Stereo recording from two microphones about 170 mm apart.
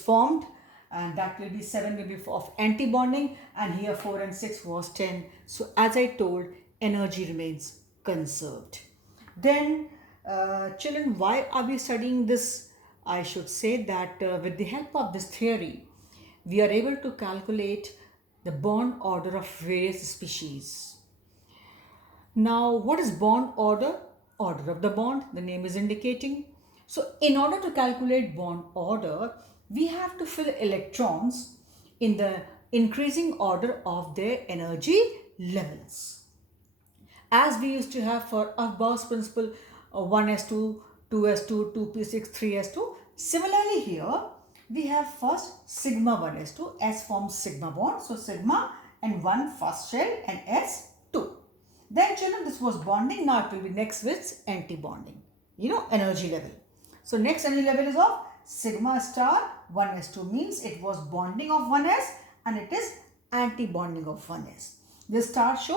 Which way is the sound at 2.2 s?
40° right (ahead or behind).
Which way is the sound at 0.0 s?
45° right (ahead or behind).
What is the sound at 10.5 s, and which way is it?
A woman's voice, 40° right (ahead or behind).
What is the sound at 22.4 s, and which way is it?
Speech, 40° right (ahead or behind).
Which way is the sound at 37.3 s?
40° right (ahead or behind).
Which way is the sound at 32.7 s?
40° right (ahead or behind).